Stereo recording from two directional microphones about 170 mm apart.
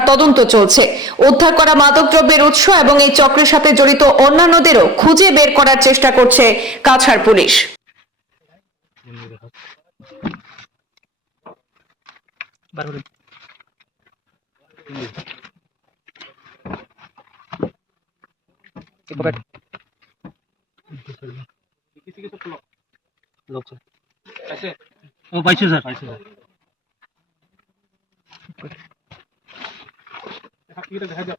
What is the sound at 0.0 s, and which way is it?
A woman's voice, 25° right (ahead or behind).